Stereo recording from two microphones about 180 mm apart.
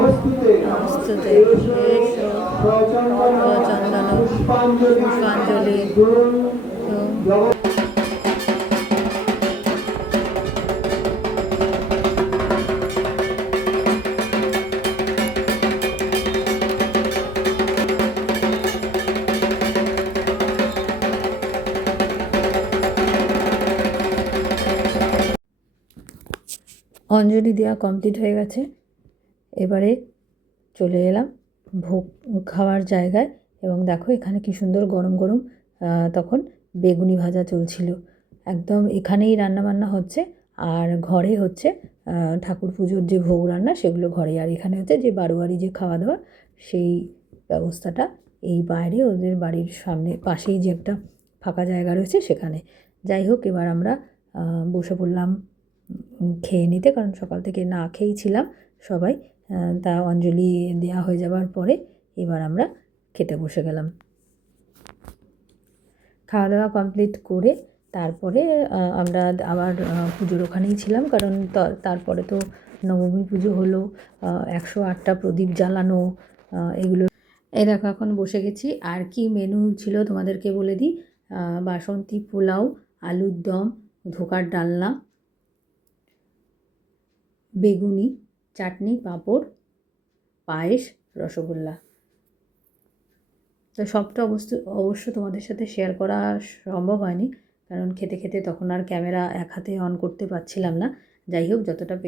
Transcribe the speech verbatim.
নমস্তুতে এসো চন্দন পুষ্পাঞ্জলি। অঞ্জলি দেওয়া কমপ্লিট হয়ে গেছে। এবারে চলে এলাম ভোগ খাওয়ার জায়গায় এবং দেখো এখানে কি সুন্দর গরম গরম তখন বেগুনি ভাজা চলছিল। একদম এখানেই রান্নাবান্না হচ্ছে আর ঘরে হচ্ছে ঠাকুর পুজোর যে ভোগ রান্না সেগুলো ঘরে, আর এখানে হচ্ছে যে বারোয়ারি যে খাওয়া দাওয়া সেই ব্যবস্থাটা এই বাইরে ওদের বাড়ির সামনে পাশেই যে একটা ফাঁকা জায়গা রয়েছে সেখানে। যাই হোক এবার আমরা বসে পড়লাম খেয়ে নিতে, কারণ সকাল থেকে না খেয়েই ছিলাম সবাই। তা অঞ্জলি দেওয়া হয়ে যাওয়ার পরে এবার আমরা খেতে বসে গেলাম। খাওয়া দাওয়া কমপ্লিট করে তারপরে আমরা আবার পুজোর ওখানেই ছিলাম, কারণ তারপরে তো নবমী পুজো হলো, একশো আটটা প্রদীপ জ্বালানো এগুলো। এই দেখো এখন বসে গেছি। আর কি মেনু ছিল তোমাদেরকে বলে দিই। বাসন্তী পোলাও, আলুর দম, ধোকার ডালনা, বেগুনি, চাটনি, পাঁপড়, পায়েস, রসগোল্লা। তো সবটা অবশ্য অবশ্য তোমাদের সাথে শেয়ার করা সম্ভব হয়নি, কারণ খেতে খেতে তখন আর ক্যামেরা এক হাতে অন করতে পারছিলাম না। যাই হোক যতটা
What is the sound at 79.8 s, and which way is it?
Speech, 5° left (ahead or behind).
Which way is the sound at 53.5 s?
55° left (ahead or behind).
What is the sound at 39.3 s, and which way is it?
A woman's voice, 50° left (ahead or behind).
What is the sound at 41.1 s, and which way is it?
A woman's voice, 55° left (ahead or behind).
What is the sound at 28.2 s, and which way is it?
A woman's voice, 50° left (ahead or behind).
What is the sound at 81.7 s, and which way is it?
Speech, 10° left (ahead or behind).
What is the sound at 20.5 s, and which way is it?
Music, 65° left (ahead or behind).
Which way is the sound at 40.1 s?
50° left (ahead or behind).